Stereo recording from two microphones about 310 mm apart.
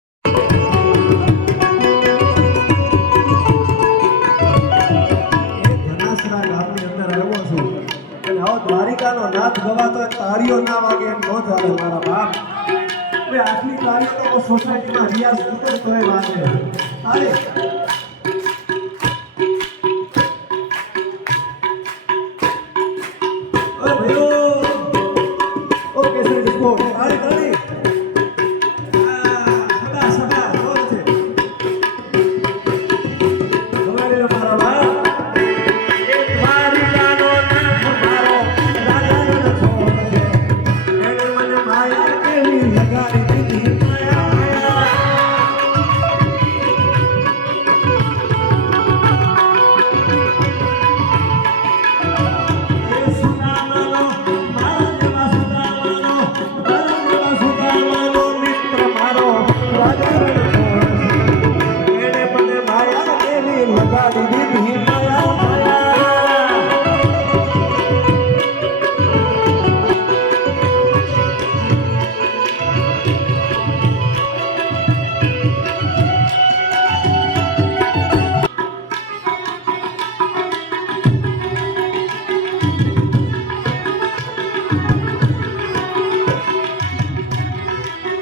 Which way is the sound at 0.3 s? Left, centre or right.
Left.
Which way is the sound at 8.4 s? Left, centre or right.
Centre.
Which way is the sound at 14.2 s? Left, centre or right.
Right.